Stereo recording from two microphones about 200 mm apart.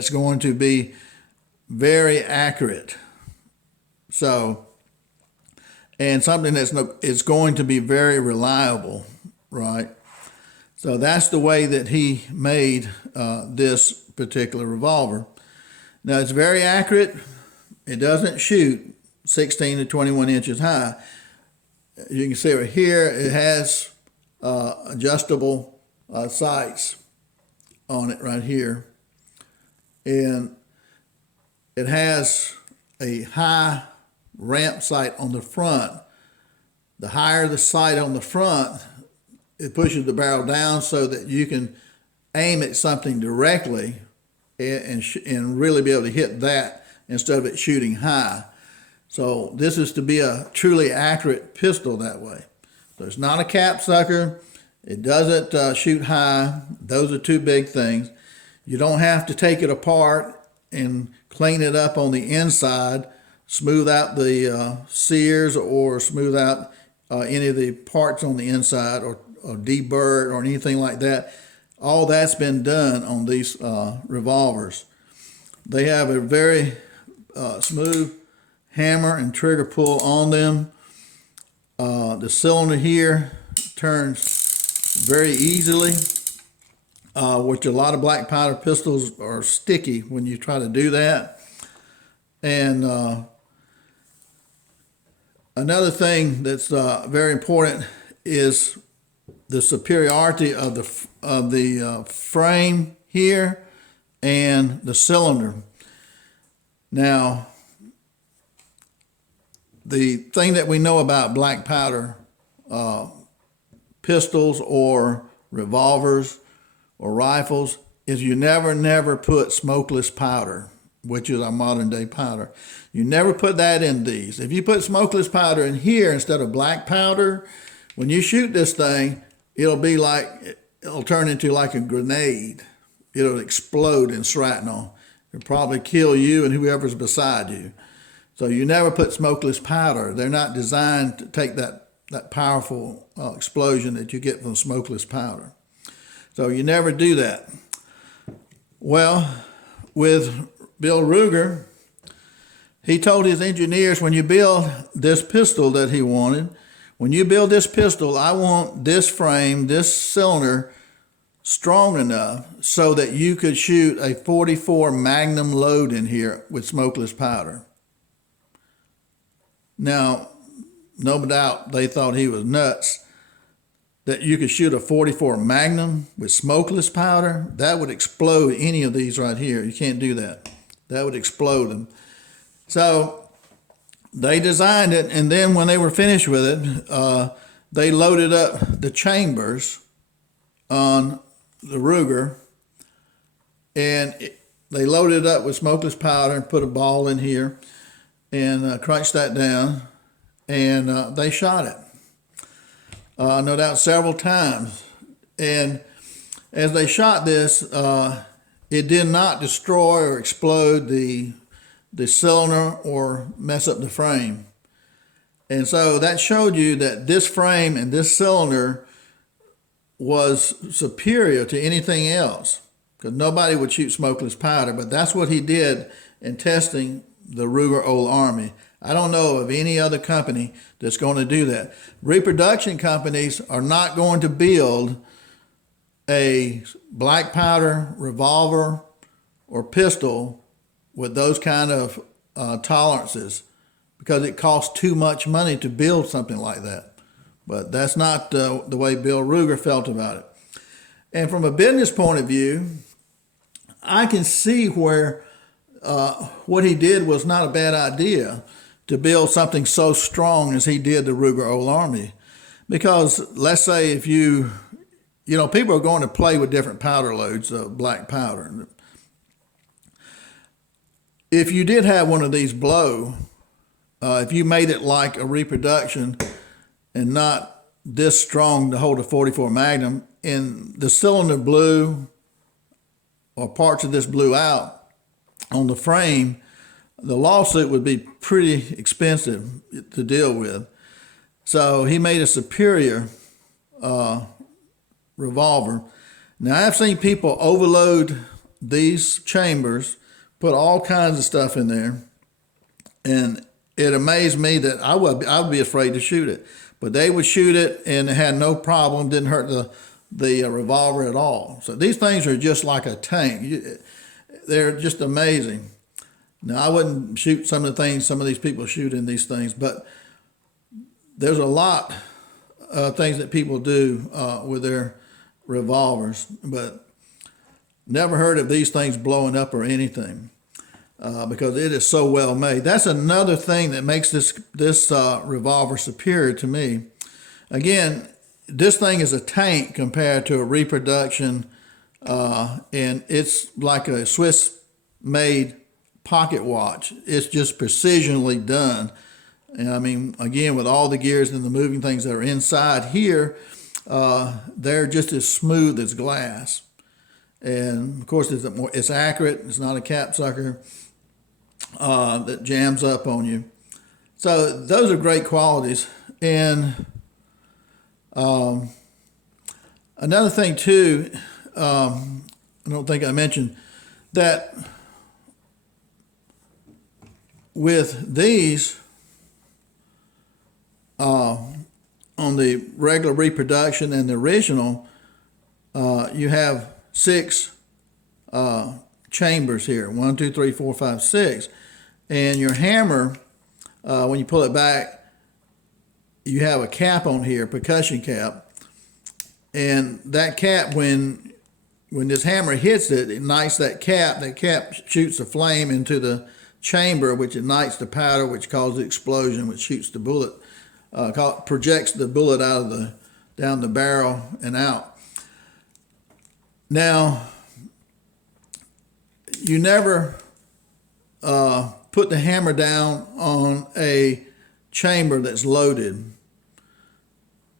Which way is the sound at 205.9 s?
50° left (ahead or behind).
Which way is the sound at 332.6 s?
55° left (ahead or behind).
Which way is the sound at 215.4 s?
50° left (ahead or behind).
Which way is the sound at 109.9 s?
50° left (ahead or behind).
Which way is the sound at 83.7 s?
55° left (ahead or behind).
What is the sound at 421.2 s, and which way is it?
Speech, 50° left (ahead or behind).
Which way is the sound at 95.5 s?
55° left (ahead or behind).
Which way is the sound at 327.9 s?
50° left (ahead or behind).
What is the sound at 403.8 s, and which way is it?
Speech, 55° left (ahead or behind).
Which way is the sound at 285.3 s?
50° left (ahead or behind).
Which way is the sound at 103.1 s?
45° left (ahead or behind).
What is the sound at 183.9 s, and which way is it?
A man's voice, 50° left (ahead or behind).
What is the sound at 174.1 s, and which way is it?
A man's voice, 50° left (ahead or behind).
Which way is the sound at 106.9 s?
50° left (ahead or behind).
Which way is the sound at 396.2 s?
55° left (ahead or behind).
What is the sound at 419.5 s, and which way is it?
Speech, 55° left (ahead or behind).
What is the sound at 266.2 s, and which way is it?
Speech, 55° left (ahead or behind).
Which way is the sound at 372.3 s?
50° left (ahead or behind).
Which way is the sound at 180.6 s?
45° left (ahead or behind).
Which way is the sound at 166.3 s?
50° left (ahead or behind).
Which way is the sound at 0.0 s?
50° left (ahead or behind).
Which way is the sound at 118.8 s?
50° left (ahead or behind).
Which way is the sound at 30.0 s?
60° left (ahead or behind).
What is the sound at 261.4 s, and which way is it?
A man's voice, 60° left (ahead or behind).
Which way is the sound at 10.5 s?
50° left (ahead or behind).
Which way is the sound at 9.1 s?
45° left (ahead or behind).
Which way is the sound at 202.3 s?
50° left (ahead or behind).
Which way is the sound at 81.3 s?
50° left (ahead or behind).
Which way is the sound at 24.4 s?
55° left (ahead or behind).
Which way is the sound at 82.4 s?
60° left (ahead or behind).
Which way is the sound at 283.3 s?
50° left (ahead or behind).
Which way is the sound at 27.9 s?
50° left (ahead or behind).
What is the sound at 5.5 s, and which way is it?
Speech, 50° left (ahead or behind).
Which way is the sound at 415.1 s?
55° left (ahead or behind).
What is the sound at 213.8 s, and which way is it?
Speech, 50° left (ahead or behind).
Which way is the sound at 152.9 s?
50° left (ahead or behind).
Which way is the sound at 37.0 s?
50° left (ahead or behind).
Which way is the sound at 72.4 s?
50° left (ahead or behind).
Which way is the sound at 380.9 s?
50° left (ahead or behind).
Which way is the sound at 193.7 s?
50° left (ahead or behind).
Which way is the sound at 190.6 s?
50° left (ahead or behind).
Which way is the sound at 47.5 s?
50° left (ahead or behind).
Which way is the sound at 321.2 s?
50° left (ahead or behind).